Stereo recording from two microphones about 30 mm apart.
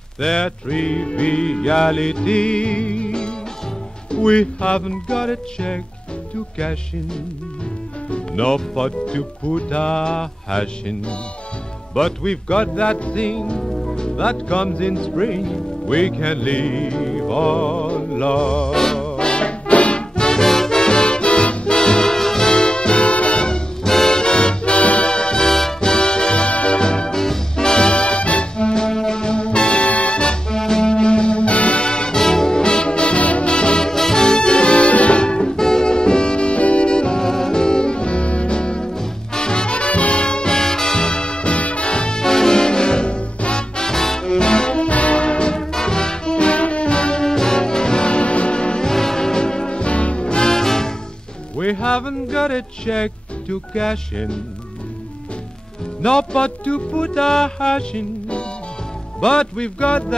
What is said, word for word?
Their triviality, we haven't got a check to cash in, no pot to put our hash in, but we've got that thing that comes in spring, we can live on love. We haven't got a check to cash in, no pot to put our hash in, but we've got that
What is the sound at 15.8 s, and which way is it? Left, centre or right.
Speech, left.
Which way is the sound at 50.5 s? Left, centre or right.
Centre.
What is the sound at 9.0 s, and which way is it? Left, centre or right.
Speech, left.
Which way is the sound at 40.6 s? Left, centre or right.
Centre.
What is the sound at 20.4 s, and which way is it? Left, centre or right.
Music, centre.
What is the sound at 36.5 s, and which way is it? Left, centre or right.
Music, left.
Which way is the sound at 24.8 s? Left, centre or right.
Left.